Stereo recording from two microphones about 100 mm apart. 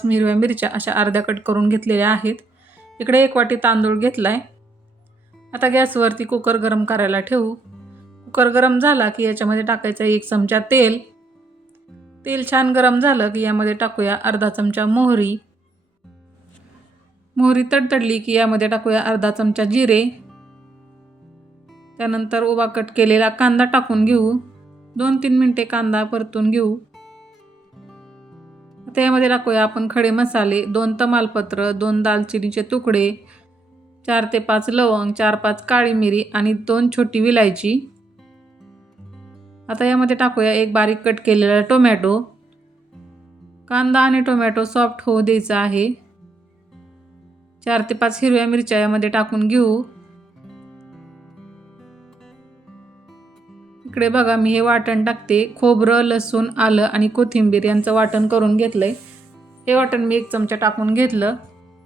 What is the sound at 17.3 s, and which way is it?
A woman's voice, 10° right (ahead or behind).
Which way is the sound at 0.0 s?
20° right (ahead or behind).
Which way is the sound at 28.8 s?
10° right (ahead or behind).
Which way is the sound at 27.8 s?
Centre (ahead or behind).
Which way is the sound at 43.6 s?
10° right (ahead or behind).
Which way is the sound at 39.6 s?
10° right (ahead or behind).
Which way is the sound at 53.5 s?
10° right (ahead or behind).